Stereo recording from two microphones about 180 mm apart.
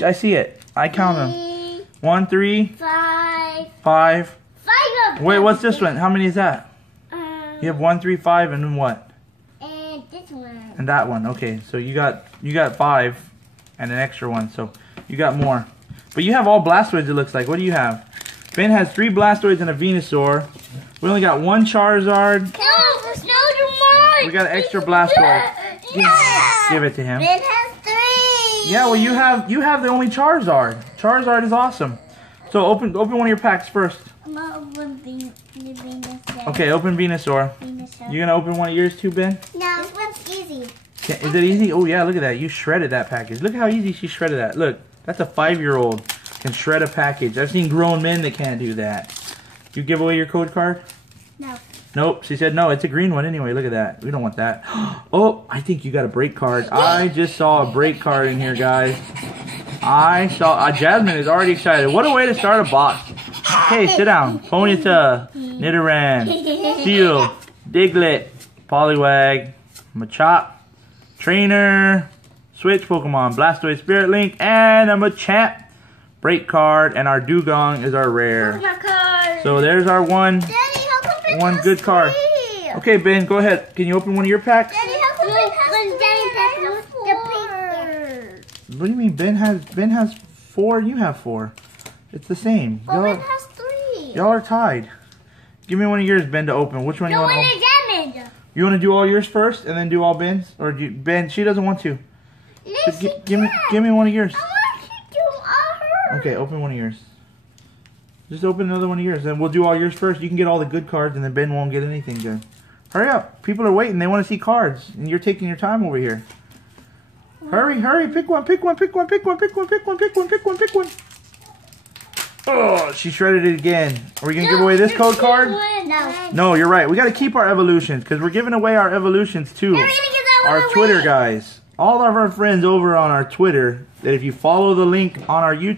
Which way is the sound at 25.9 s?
60° left (ahead or behind).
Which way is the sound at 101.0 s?
Centre (ahead or behind).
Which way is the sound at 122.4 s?
25° right (ahead or behind).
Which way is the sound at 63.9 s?
5° right (ahead or behind).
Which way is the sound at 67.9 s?
10° right (ahead or behind).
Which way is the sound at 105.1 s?
60° left (ahead or behind).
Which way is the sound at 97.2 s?
60° left (ahead or behind).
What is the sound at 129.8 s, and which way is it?
A woman's voice, 65° right (ahead or behind).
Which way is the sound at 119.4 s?
20° right (ahead or behind).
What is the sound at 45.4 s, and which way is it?
Speech, 5° right (ahead or behind).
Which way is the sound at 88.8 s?
25° right (ahead or behind).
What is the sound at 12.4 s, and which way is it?
Speech, 5° right (ahead or behind).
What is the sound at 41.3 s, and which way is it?
Speech, 20° right (ahead or behind).